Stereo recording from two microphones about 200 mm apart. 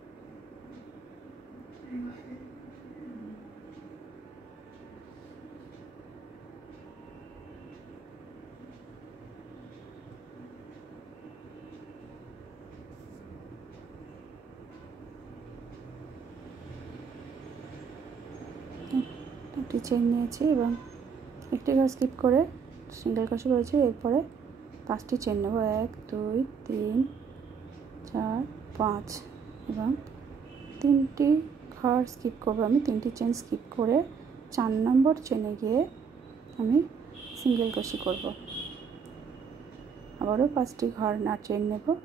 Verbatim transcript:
দুটি চেইন নিয়েছি এবং একটি ঘর স্কিপ করে সিঙ্গেল ক্রোশে করেছি। এরপরে পাঁচটি চেইন নেব, এক দুই তিন চার পাঁচ, এবং তিনটি ঘর স্কিপ করব। আমি তিনটি চেইন স্কিপ করে চার নম্বর চেইনে গিয়ে আমি সিঙ্গেল ক্রোশে করব। আবারও পাঁচটি ঘর না চেইন নেব।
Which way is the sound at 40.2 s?
20° right (ahead or behind).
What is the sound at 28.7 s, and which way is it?
A woman's voice, 15° right (ahead or behind).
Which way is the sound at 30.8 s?
15° right (ahead or behind).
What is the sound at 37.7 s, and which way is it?
A woman's voice, 15° right (ahead or behind).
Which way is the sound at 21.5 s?
15° right (ahead or behind).